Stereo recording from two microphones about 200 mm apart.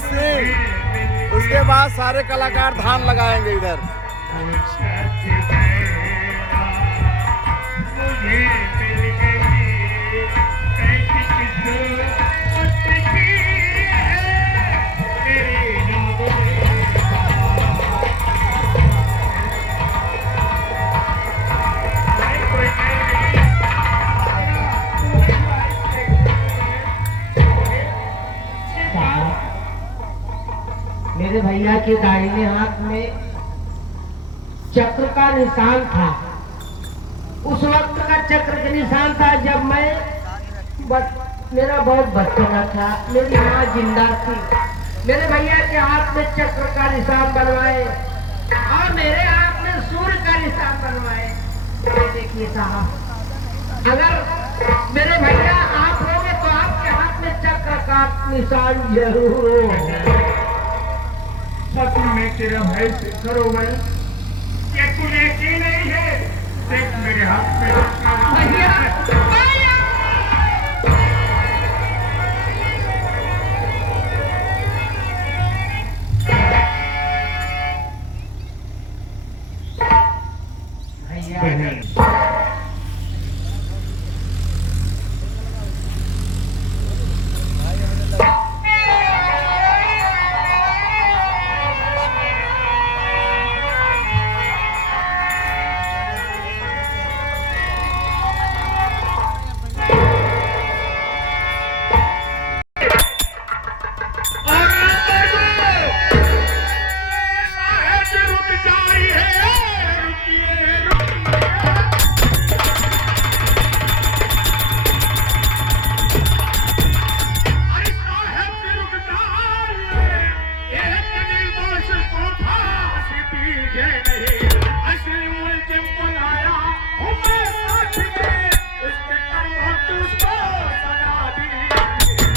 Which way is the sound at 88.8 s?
55° right (ahead or behind).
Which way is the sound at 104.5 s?
60° right (ahead or behind).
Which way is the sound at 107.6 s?
50° right (ahead or behind).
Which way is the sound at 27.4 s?
35° left (ahead or behind).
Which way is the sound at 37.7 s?
45° left (ahead or behind).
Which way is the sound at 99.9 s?
35° left (ahead or behind).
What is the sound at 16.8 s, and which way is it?
Music, 30° left (ahead or behind).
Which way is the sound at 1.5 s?
10° right (ahead or behind).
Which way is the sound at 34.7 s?
40° left (ahead or behind).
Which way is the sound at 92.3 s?
40° right (ahead or behind).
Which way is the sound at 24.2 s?
15° left (ahead or behind).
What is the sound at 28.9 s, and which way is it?
Music, 35° left (ahead or behind).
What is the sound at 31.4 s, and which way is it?
A woman's voice, 40° left (ahead or behind).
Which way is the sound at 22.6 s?
10° left (ahead or behind).